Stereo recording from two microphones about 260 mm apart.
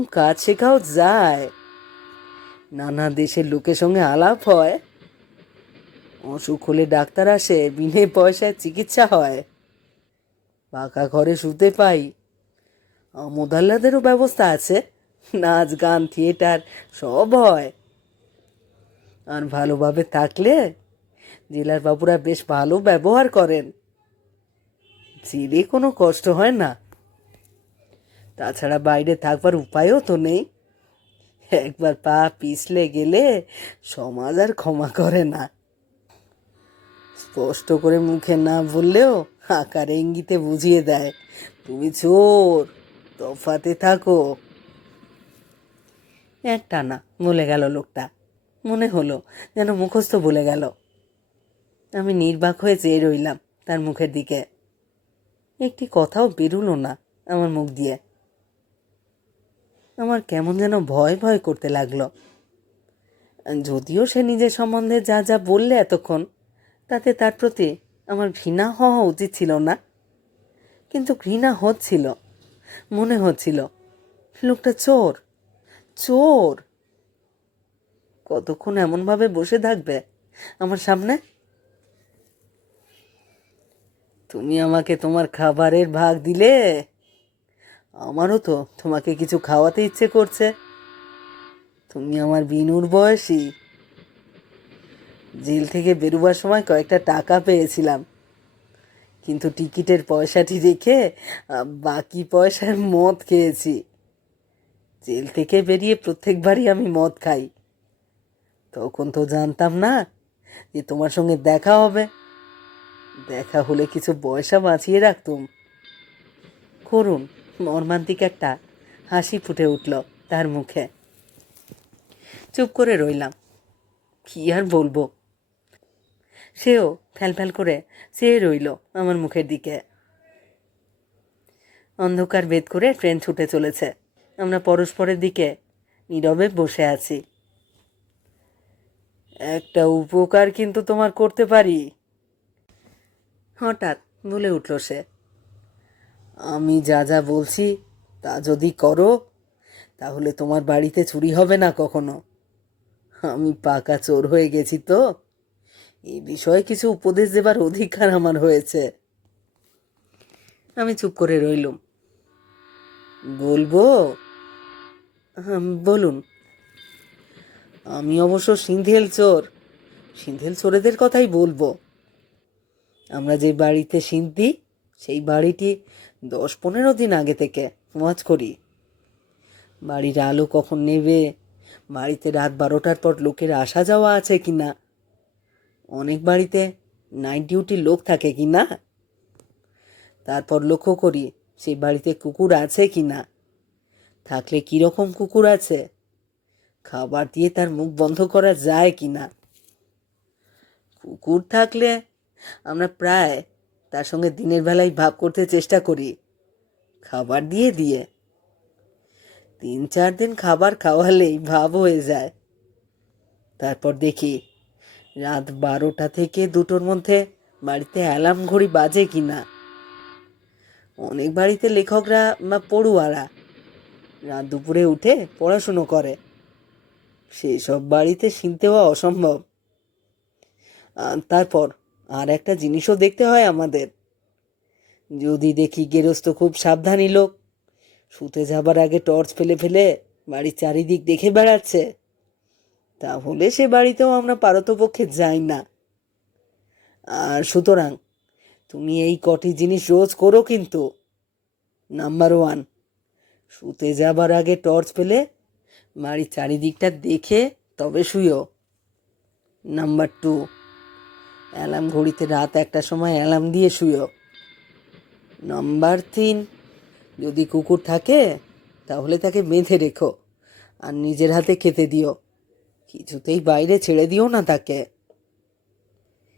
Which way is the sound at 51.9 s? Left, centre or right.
Centre.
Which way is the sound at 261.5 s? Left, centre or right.
Centre.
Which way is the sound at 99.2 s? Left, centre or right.
Centre.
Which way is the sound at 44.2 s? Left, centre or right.
Centre.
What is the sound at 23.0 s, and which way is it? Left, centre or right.
Speech, centre.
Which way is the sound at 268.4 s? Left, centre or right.
Centre.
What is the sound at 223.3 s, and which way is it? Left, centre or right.
Vehicle, centre.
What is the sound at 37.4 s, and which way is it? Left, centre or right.
Speech, centre.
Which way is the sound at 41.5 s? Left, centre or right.
Centre.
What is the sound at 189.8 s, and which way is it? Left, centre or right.
Speech, centre.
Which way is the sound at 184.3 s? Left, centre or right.
Centre.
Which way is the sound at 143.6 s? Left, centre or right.
Centre.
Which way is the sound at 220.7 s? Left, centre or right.
Centre.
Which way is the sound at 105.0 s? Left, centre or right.
Centre.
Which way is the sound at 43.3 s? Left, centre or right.
Centre.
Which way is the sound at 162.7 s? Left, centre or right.
Right.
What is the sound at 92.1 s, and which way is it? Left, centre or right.
Speech, centre.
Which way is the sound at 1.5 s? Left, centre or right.
Right.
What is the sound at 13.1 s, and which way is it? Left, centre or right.
Speech, centre.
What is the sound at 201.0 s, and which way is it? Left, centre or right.
Speech, centre.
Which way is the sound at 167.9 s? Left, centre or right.
Centre.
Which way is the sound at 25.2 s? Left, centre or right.
Centre.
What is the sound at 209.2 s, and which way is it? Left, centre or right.
Speech, centre.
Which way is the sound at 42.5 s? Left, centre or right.
Centre.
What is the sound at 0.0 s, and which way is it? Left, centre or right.
Speech, centre.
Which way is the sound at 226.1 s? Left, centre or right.
Centre.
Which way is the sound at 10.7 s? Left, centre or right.
Centre.